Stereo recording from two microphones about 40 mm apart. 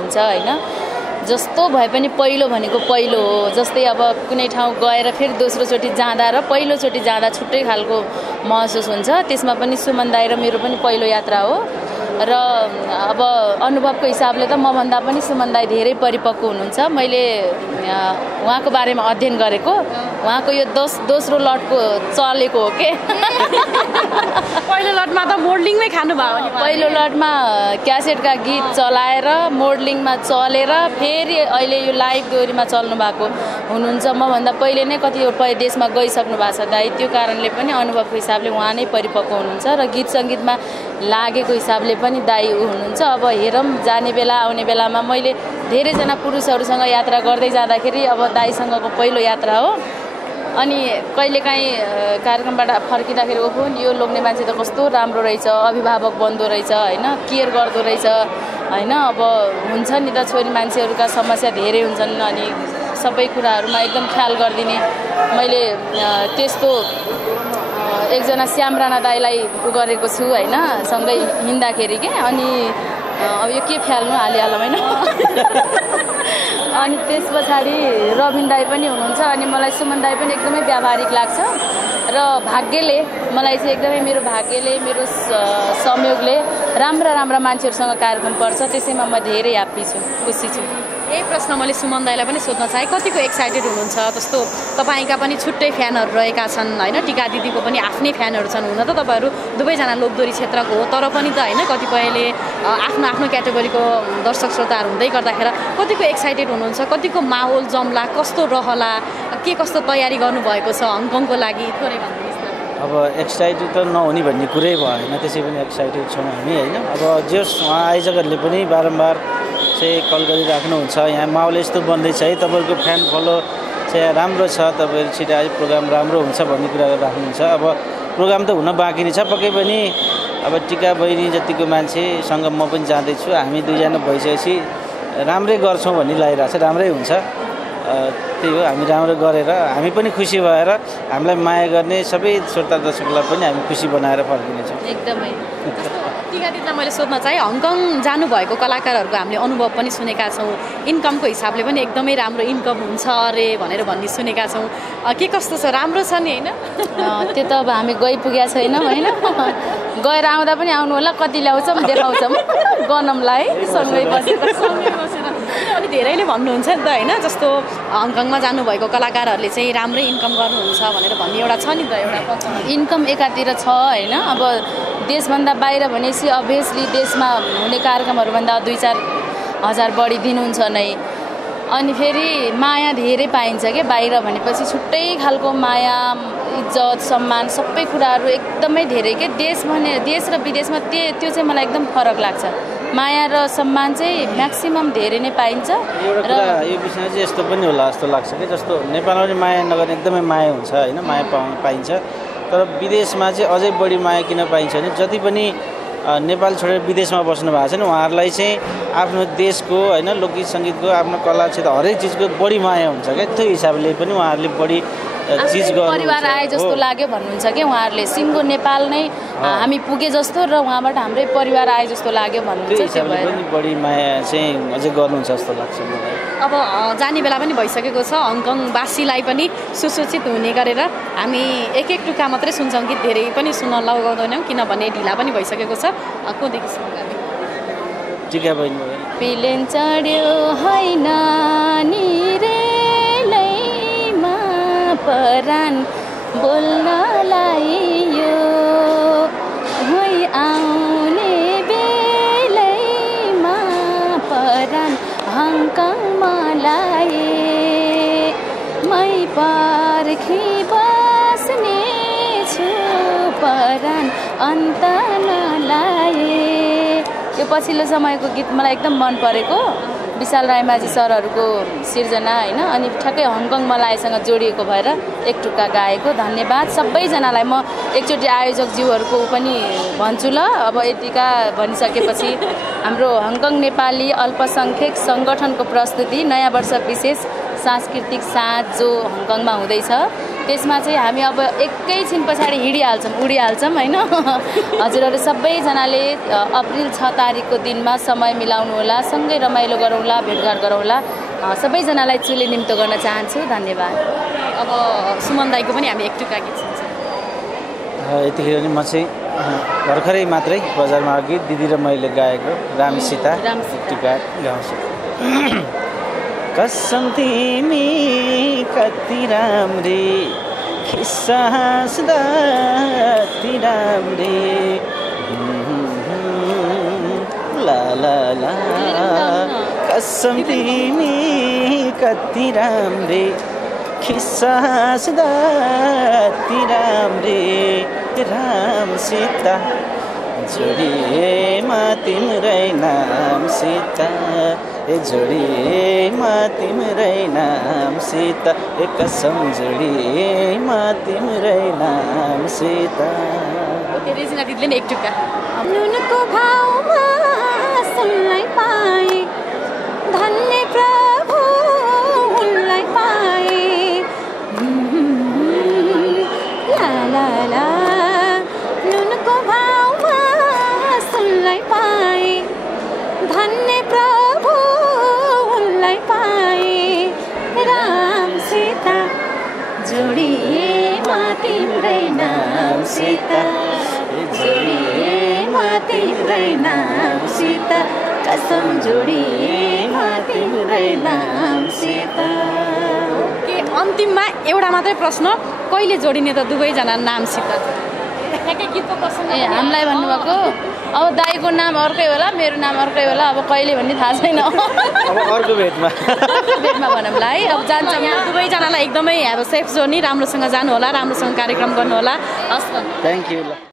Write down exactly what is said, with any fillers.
हुन्छ हैन जस्तो भए पनि पहिलो भनेको पहिलो हो जस्तै अब कुनै ठाउँ गएर फेरि दोस्रो चोटी जाँदा र पहिलो चोटी जाँदा छुट्टै खालको महसुस हुन्छ त्यसमा पनि सुमन दाइ र मेरो पनि पहिलो यात्रा हो र अब अनुभवको हिसाबले त म भन्दा पनि सुमन दाइ धेरै परिपक्व हुनुहुन्छ मैले उहाँको बारेमा अध्ययन गरेको उहाँको यो दस दोस्रो लटको चलेको हो के पहिलो लटमा त मोडलिङमै खानु भयो नि पहिलो लटमा क्यासेटका गीत चलाएर मोडलिङमा चलेर फेरि अहिले यो लाइभ दोहोरीमा चल्नु भएको हुनुहुन्छ म भन्दा पहिले नै कति देशमा गइसक्नु भएको छ दाइ त्यो कारणले पनि अनुभवको हिसाबले उहाँ नै परिपक्व हुनुहुन्छ र गीत सङ्गीतमा लागेको हिसाबले पनि दाइ हुनुहुन्छ अब हेरौँ जाने बेला आउने बेलामा मैले धेरैजना पुरुषहरूसँग यात्रा गर्दै जाँदाखेरि अब दाइसँगको पहिलो यात्रा हो अनि कहिलेकाहीँ कार्यक्रमबाट फर्किँदाखेरि ओहो यो लोग्ने मान्छे त कस्तो राम्रो रहेछ अभिभावक बन्दो रहेछ हैन केयर गर्दो रहेछ हैन अब हुन्छ नि त छोरी मान्छेहरूका समस्या धेरै हुन्छन् अनि सबै कुराहरूमा एकदम ख्याल गरिदिने मैले त्यस्तो एकजना श्याम राणा दाइलाई गरेको छु हैन सँगै हिँड्दाखेरि के अनि अब यो के फ्याल्नु हालिहालौँ हैन अनि त्यस पछाडि रबिन दाइ पनि हुनुहुन्छ अनि मलाई सुमन दाइ पनि एकदमै व्यावहारिक लाग्छ र भाग्यले मलाई चाहिँ एकदमै मेरो भाग्यले मेरो संयोगले राम्रा राम्रा मान्छेहरूसँग कार्यक्रम पर्छ त्यसैमा म धेरै ह्याप्पी छु खुसी छु यही प्रश्न मैले सुमन दाइलाई पनि सोध्न चाहे कतिको एक्साइटेड हुनुहुन्छ जस्तो तपाईँका पनि छुट्टै फ्यानहरू रहेका छन् हैन टिका दिदीको पनि आफ्नै फ्यानहरू छन् हुन त तपाईँहरू दुवैजना लोकदोरी क्षेत्रको हो तर पनि त हैन कतिपयले आफ्नो आफ्नो क्याटेगोरीको दर्शक श्रोताहरू हुँदै गर्दाखेरि कतिको एक्साइटेड हुनुहुन्छ कतिको माहौल जम्ला कस्तो रहला के कस्तो तयारी गर्नुभएको छ हङकङको लागि थोरै भन्नुहोस् न अब एक्साइटेड त नहुने भन्ने कुरै भएन त्यसै पनि एक्साइटेड छौँ हामी हैन अब जस उहाँ आयोजकहरूले पनि बारम्बार चाहिँ कल गरिराख्नुहुन्छ यहाँ माहौल यस्तो बन्दैछ है तपाईँहरूको फ्यान फलो चाहिँ राम्रो छ तपाईँहरू छिटो आए प्रोग्राम राम्रो हुन्छ भन्ने कुराहरू राख्नुहुन्छ अब प्रोग्राम त हुन बाँकी नै छ पक्कै पनि अब टिका बहिनी जतिको मान्छेसँग म पनि जाँदैछु हामी दुईजना भइसकेपछि राम्रै गर्छौँ भन्ने लागिरहेको छ राम्रै हुन्छ त्यही हो हामी राम्रो गरेर हामी पनि खुसी भएर हामीलाई माया गर्ने सबै श्रोता दर्शकलाई पनि हामी खुसी बनाएर फर्किनेछौँ एकदमै टिका दिदीलाई मैले सोध्न चाहे हङकङ जानुभएको कलाकारहरूको हामीले अनुभव पनि सुनेका छौँ इन्कमको हिसाबले पनि एकदमै राम्रो इन्कम हुन्छ अरे भनेर भन्ने सुनेका छौँ के कस्तो छ राम्रो छ नि होइन त्यो त अब हामी गइपुगेका छैनौँ होइन गएर आउँदा पनि आउनु होला कति ल्याउँछौँ देखाउँछौँ गनमलाई सँगै बसेर सँगै बसेर अनि धेरैले भन्नुहुन्छ नि त होइन जस्तो हङकङमा जानुभएको कलाकारहरूले चाहिँ राम्रै इन्कम गर्नुहुन्छ भनेर भन्ने एउटा छ नि त एउटा इन्कम एकातिर छ होइन अब देशभन्दा बाहिर भनेपछि अभियसली देशमा हुने कार्यक्रमहरूभन्दा दुई चार हजार बढी दिनुहुन्छ नै अनि फेरि माया धेरै पाइन्छ क्या बाहिर भनेपछि छुट्टै खालको माया इज्जत सम्मान सबै कुराहरू एकदमै धेरै के देश भने देश र विदेशमा त्यो त्यो चाहिँ मलाई एकदम फरक लाग्छ माया र सम्मान चाहिँ म्याक्सिमम धेरै नै पाइन्छ र यो विषयमा चाहिँ यस्तो पनि होला जस्तो लाग्छ कि जस्तो नेपालमा पनि माया नगर्ने एकदमै माया हुन्छ होइन माया पाउनु पाइन्छ तर विदेशमा चाहिँ अझै बढी माया किन पाइन्छ भने जति पनि नेपाल छोडेर विदेशमा बस्नु भएको छ नि उहाँहरूलाई चाहिँ आफ्नो देशको होइन लोकगीत सङ्गीतको आफ्नो कला क्षेत्र हरेक चिजको बढी माया हुन्छ क्या त्यो हिसाबले पनि उहाँहरूले बढी चिज गर्नु परिवार आए जस्तो लाग्यो भन्नुहुन्छ कि उहाँहरूले सिङ्गो नेपाल नै हामी पुगे जस्तो र उहाँबाट हाम्रै परिवार आए जस्तो लाग्यो भन्नुहुन्छ त्यो हिसाबले पनि बढी माया चाहिँ अझै गर्नुहुन्छ जस्तो लाग्छ मलाई अब जाने बेला पनि भइसकेको छ हङकङवासीलाई पनि सुसूचित हुने गरेर हामी एक एक टुक्का मात्रै सुन्छौँ कि धेरै पनि सुन्न लगाउँदैनौँ किनभने ढिला पनि भइसकेको छ कोदेखि सुन्नु टिका बहिनी प्लेन चढ्यो हैन नि रेलैमा परान बोल्नलाई यो होइ आउने बेलैमा परान हङकङ मलाई मै पर्खी बस्ने छु परान अन्त नलाए। यो पछिल्लो समयको गीत मलाई एकदम मन परेको विशाल रायमाझी सरहरूको सिर्जना होइन अनि ठ्याक्कै हङकङ मलाईसँग जोडिएको भएर एक टुक्का गाएको। धन्यवाद सबैजनालाई। म एकचोटि आयोजकज्यूहरूको पनि भन्छु ल अब यतिका भनिसकेपछि हाम्रो हङकङ नेपाली अल्पसङ्ख्यक सङ्गठनको प्रस्तुति नयाँ वर्ष विशेष सांस्कृतिक साँझ जो हङकङमा हुँदैछ त्यसमा चाहिँ हामी अब एकैछिन पछाडि हिँडिहाल्छौँ उडिहाल्छौँ होइन। हजुरहरू सबैजनाले अप्रिल छ तारिकको दिनमा समय मिलाउनु होला सँगै रमाइलो गरौँला भेटघाट गरौँला। सबैजनालाई चुले निम्तो गर्न चाहन्छु। धन्यवाद। अब सुमन दाईको पनि हामी एक टुक्का गीत सुन्छौँ। यतिखेर नि म चाहिँ भर्खरै मात्रै बजारमा अघि दिदी र मैले गाएको राम सीता टिका गाउँछु। कसम तिमी कति राम्री खिस्सा हाँस्दा अति राम्री ला ला ला कसम तिमी कति राम्री खिस्सा हाँस्दा अति राम्री राम सीता जोडिएमा तिम्रै नाम सीता ए जोडिएमा तिम्रै नाम सीता ए कसम जोडिएमा तिम्रै नाम सीता। रेजिना दिदीले नि एक टुक्का। नुनको भावमा सुनलाई पाए धन्य प्रभु उनलाई पाए ला ला ला नुनको भावमा सुनलाई पाए धन्य प्रभु उनलाई पाए राम सीता जोडिएमा तिम्रै नाम सीता जोडिएमा तिम्रै नाम सीता कसम जोडिएमा तिम्रै नाम सीता। के अन्तिममा एउटा मात्रै प्रश्न कहिले जोडिने त दुवैजना नाम सीता? ए हामीलाई भन्नुभएको अब दाईको नाम अर्कै होला मेरो नाम अर्कै होला अब कहिले भन्ने थाहा छैन। अब अर्को भेटमा भेटमा भनौँला है। अब जान्छ दुवैजनालाई एकदमै अब सेफ जोर्नी राम्रोसँग जानु होला राम्रोसँग कार्यक्रम गर्नु होला। हस् थ्याङ्क यू ल।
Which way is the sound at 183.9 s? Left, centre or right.
Centre.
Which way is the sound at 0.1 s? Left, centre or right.
Centre.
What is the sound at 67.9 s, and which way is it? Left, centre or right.
A woman's voice, centre.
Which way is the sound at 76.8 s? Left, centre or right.
Left.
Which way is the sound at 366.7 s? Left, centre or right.
Centre.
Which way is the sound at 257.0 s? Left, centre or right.
Left.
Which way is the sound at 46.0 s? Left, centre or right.
Centre.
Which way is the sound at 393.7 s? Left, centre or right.
Centre.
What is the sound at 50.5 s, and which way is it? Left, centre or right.
A woman's voice, left.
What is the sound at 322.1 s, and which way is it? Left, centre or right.
Speech, centre.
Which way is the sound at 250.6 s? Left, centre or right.
Centre.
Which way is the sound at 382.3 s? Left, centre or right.
Centre.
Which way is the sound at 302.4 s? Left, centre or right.
Centre.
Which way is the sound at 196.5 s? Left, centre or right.
Left.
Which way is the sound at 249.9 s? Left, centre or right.
Left.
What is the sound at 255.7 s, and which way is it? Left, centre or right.
Carnatic music, centre.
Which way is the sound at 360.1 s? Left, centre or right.
Centre.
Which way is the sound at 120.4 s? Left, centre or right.
Centre.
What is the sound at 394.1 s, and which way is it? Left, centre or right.
A woman's voice, centre.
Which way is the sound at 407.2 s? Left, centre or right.
Centre.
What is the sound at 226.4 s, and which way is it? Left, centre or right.
A man's voice, centre.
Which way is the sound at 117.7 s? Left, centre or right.
Centre.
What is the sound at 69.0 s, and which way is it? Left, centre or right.
A woman's voice, centre.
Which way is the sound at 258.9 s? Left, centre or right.
Centre.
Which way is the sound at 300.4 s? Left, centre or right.
Left.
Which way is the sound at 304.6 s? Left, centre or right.
Centre.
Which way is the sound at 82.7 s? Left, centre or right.
Left.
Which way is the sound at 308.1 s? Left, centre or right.
Centre.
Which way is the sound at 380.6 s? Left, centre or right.
Centre.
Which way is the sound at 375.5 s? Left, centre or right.
Centre.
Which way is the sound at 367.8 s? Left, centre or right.
Centre.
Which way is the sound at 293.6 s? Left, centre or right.
Centre.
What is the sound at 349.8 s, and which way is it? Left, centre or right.
Music, centre.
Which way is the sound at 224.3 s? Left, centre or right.
Centre.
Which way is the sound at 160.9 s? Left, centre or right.
Centre.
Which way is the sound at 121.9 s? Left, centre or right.
Centre.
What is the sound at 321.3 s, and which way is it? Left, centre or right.
A woman's voice, left.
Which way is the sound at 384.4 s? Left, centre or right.
Right.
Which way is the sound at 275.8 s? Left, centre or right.
Centre.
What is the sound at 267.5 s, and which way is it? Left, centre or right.
A woman's voice, centre.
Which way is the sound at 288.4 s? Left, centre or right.
Centre.